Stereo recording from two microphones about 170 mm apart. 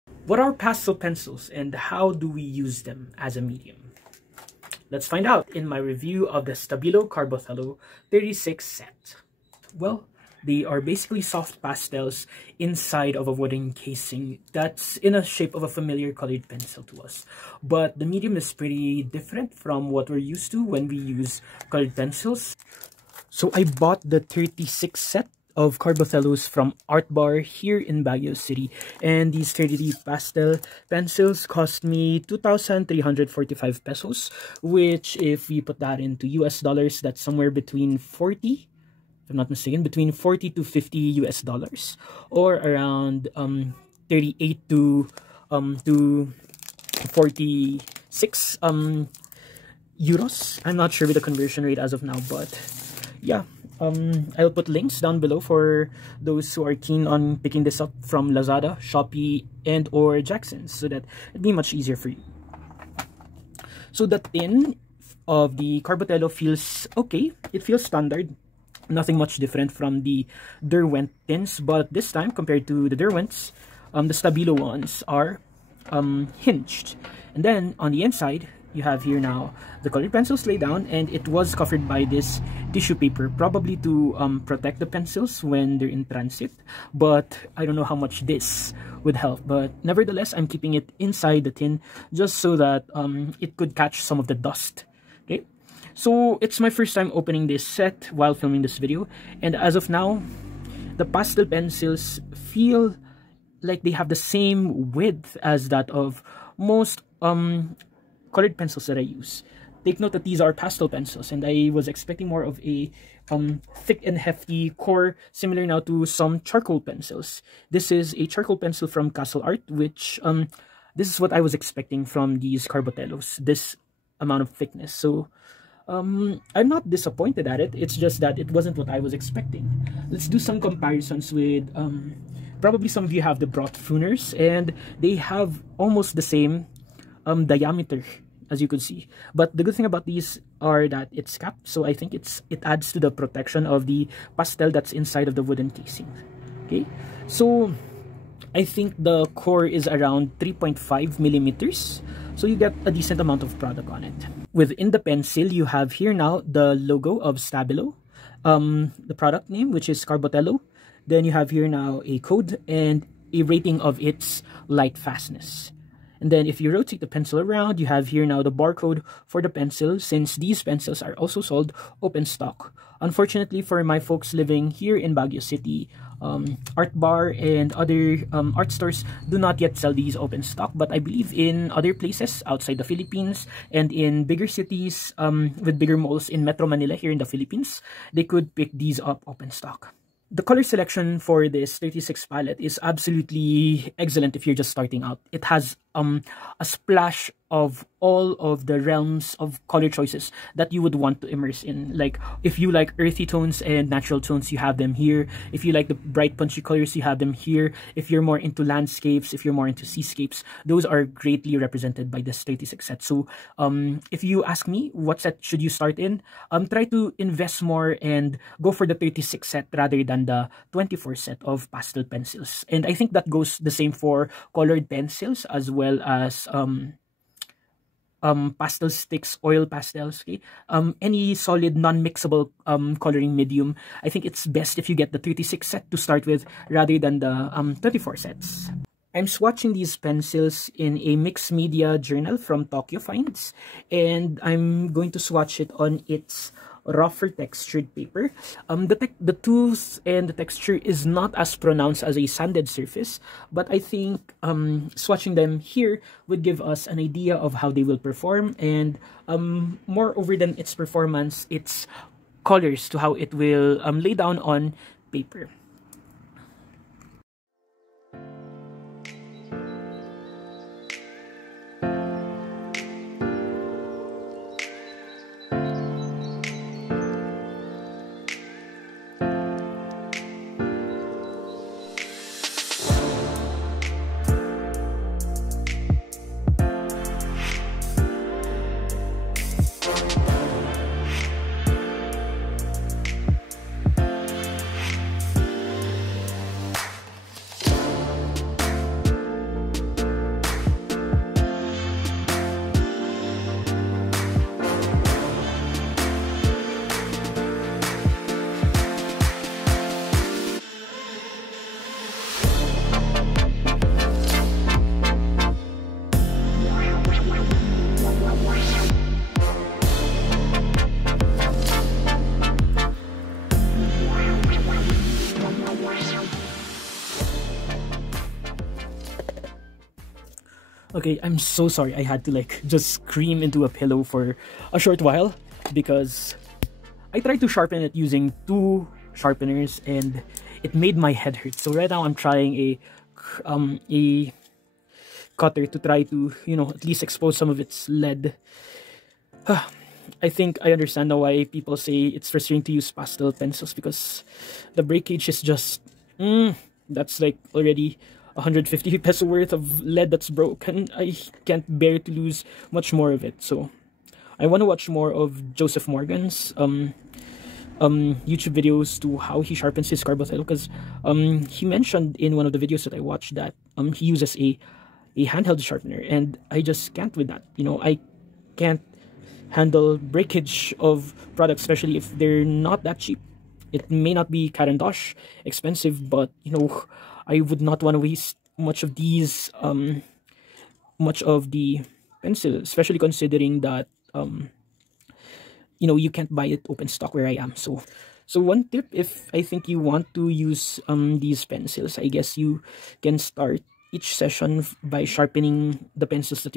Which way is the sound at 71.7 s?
10° left (ahead or behind).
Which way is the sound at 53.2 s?
20° left (ahead or behind).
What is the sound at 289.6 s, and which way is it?
Music, centre (ahead or behind).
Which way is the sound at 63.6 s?
25° left (ahead or behind).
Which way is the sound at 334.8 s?
45° left (ahead or behind).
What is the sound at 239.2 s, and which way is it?
Speech, 20° left (ahead or behind).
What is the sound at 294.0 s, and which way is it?
Music, centre (ahead or behind).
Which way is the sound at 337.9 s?
25° left (ahead or behind).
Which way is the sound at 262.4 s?
5° right (ahead or behind).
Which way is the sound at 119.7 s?
25° left (ahead or behind).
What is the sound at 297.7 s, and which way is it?
Music, centre (ahead or behind).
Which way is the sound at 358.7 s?
30° left (ahead or behind).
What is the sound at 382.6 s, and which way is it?
Speech, 35° left (ahead or behind).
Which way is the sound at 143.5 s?
20° left (ahead or behind).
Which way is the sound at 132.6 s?
55° left (ahead or behind).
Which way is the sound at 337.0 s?
10° left (ahead or behind).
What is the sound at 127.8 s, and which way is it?
Speech, 35° left (ahead or behind).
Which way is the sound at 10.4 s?
15° left (ahead or behind).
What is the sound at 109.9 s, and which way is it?
Speech, 45° left (ahead or behind).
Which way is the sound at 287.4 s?
Centre (ahead or behind).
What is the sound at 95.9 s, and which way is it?
Speech, 10° left (ahead or behind).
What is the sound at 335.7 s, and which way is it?
Speech, 25° left (ahead or behind).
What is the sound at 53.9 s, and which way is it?
Speech, 35° left (ahead or behind).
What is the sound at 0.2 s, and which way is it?
A man's voice, centre (ahead or behind).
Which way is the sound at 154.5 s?
10° left (ahead or behind).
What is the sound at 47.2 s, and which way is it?
Speech, 25° left (ahead or behind).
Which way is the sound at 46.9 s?
40° left (ahead or behind).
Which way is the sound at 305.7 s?
Centre (ahead or behind).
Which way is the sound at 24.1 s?
25° left (ahead or behind).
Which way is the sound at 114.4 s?
50° left (ahead or behind).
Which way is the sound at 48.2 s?
20° left (ahead or behind).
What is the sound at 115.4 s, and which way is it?
Speech, 35° left (ahead or behind).